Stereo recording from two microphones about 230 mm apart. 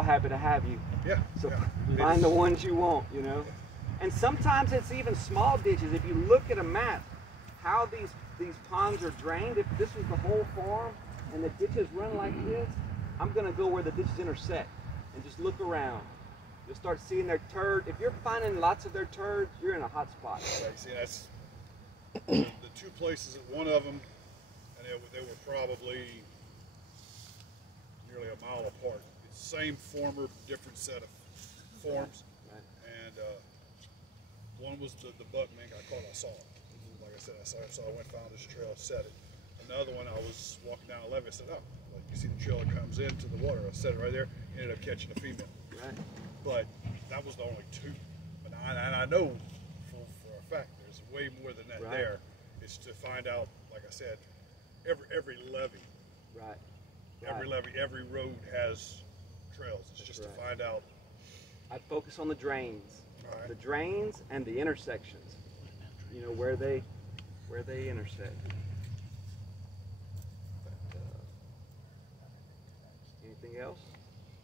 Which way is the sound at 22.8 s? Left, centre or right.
Right.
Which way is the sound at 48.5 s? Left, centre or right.
Right.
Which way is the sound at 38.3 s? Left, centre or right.
Right.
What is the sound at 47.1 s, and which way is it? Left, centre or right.
Speech, right.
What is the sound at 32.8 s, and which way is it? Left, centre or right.
Vehicle, right.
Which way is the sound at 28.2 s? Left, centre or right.
Right.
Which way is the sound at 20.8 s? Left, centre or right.
Right.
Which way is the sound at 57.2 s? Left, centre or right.
Right.